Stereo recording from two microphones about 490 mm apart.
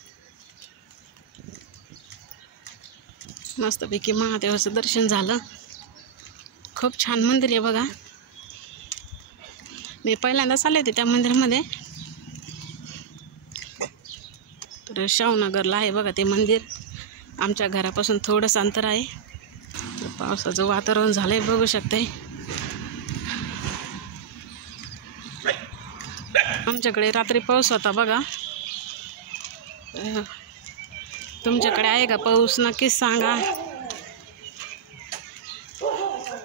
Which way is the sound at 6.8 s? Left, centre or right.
Left.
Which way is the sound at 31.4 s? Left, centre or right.
Left.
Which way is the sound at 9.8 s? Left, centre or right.
Left.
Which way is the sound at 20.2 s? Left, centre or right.
Left.